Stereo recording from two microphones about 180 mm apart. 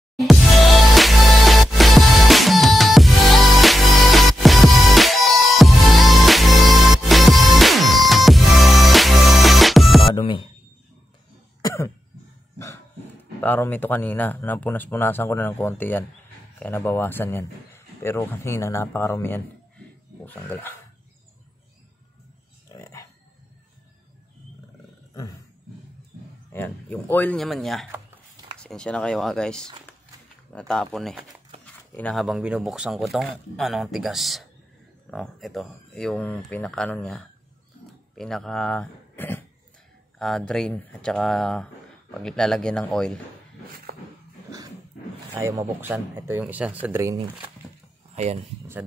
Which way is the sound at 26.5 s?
10° left (ahead or behind).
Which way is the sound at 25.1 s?
20° left (ahead or behind).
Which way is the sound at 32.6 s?
Centre (ahead or behind).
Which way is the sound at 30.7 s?
5° left (ahead or behind).